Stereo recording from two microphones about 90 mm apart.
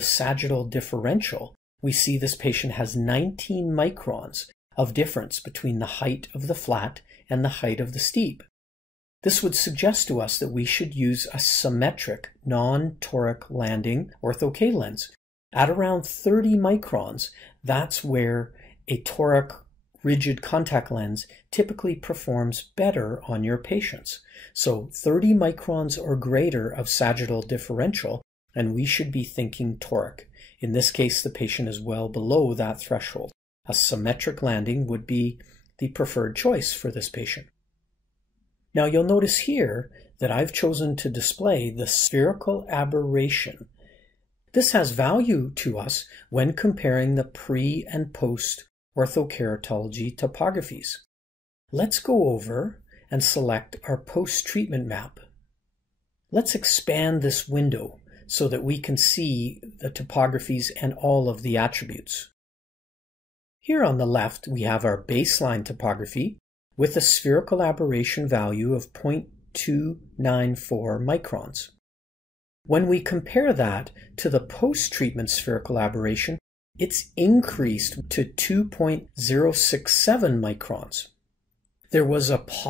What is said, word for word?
sagittal differential, we see this patient has nineteen microns of difference between the height of the flat and the height of the steep. This would suggest to us that we should use a symmetric, non-toric landing ortho-K lens. At around thirty microns, that's where a toric rigid contact lens typically performs better on your patients. So thirty microns or greater of sagittal differential, and we should be thinking toric. In this case, the patient is well below that threshold. A symmetric landing would be the preferred choice for this patient. Now you'll notice here that I've chosen to display the spherical aberration. This has value to us when comparing the pre and post orthokeratology topographies. Let's go over and select our post-treatment map. Let's expand this window so that we can see the topographies and all of the attributes. Here on the left, we have our baseline topography with a spherical aberration value of zero point two nine four microns. When we compare that to the post-treatment spherical aberration, it's increased to two point zero six seven microns. There was a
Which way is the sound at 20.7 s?
20° left (ahead or behind).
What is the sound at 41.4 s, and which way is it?
Speech, 25° left (ahead or behind).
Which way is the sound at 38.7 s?
25° left (ahead or behind).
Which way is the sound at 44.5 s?
25° left (ahead or behind).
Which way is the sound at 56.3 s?
20° left (ahead or behind).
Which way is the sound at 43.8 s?
20° left (ahead or behind).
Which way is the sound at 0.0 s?
25° left (ahead or behind).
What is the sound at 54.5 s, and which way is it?
Speech, 30° left (ahead or behind).